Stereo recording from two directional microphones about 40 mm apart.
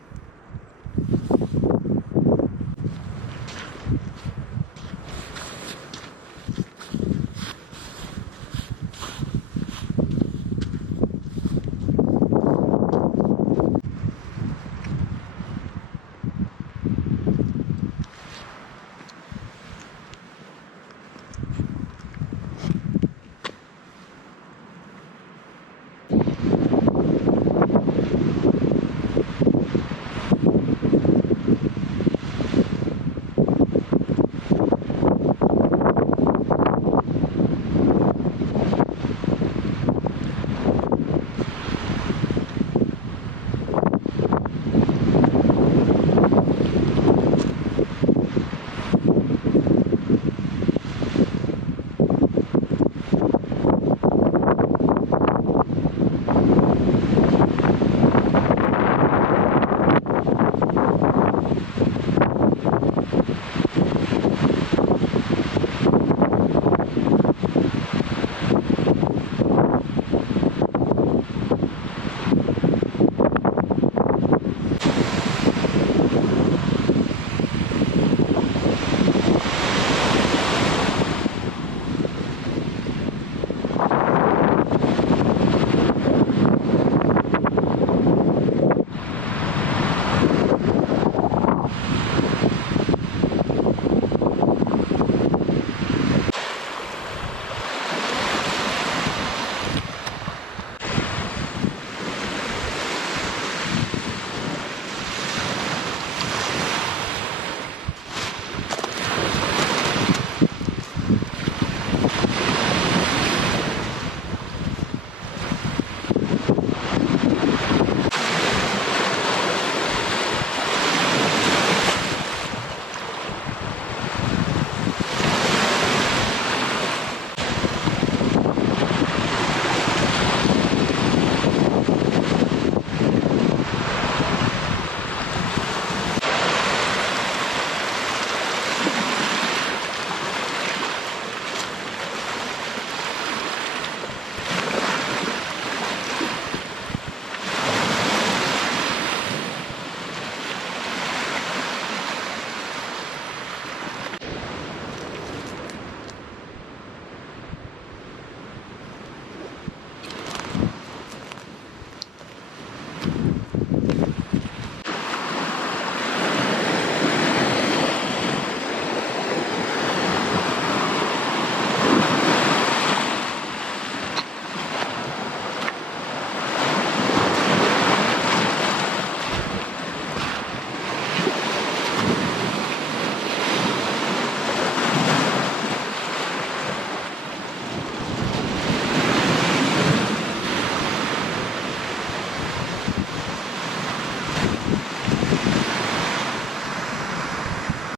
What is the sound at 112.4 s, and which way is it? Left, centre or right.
Waves, right.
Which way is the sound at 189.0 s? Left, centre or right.
Centre.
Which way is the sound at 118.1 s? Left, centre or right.
Centre.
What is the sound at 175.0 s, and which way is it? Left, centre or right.
Waves, left.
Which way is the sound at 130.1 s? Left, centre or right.
Left.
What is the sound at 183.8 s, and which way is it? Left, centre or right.
Waves, centre.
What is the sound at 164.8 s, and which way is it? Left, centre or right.
Waves, left.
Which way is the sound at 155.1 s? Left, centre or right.
Centre.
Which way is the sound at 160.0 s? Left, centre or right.
Centre.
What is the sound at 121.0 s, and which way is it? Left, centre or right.
Waves, centre.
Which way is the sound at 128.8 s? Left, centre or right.
Left.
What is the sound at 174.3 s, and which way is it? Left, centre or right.
Vehicle, left.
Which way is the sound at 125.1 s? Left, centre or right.
Centre.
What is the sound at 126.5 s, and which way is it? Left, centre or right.
Waves, left.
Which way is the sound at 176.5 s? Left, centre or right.
Left.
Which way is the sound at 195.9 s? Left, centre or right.
Centre.